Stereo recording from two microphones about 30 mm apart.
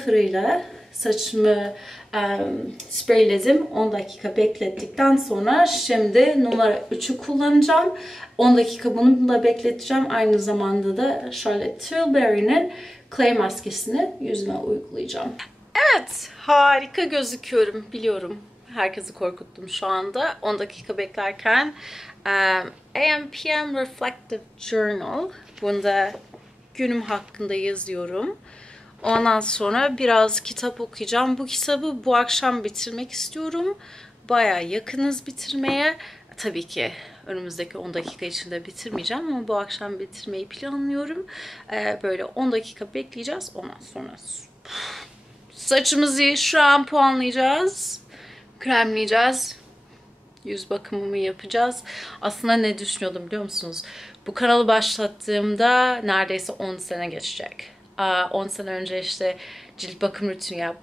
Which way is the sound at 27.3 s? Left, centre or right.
Left.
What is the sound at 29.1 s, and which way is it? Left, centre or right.
A woman's voice, left.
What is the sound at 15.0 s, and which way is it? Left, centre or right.
A woman's voice, centre.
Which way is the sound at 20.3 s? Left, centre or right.
Centre.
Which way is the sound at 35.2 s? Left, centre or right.
Centre.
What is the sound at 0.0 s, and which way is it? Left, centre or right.
A woman's voice, centre.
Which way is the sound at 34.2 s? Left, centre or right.
Left.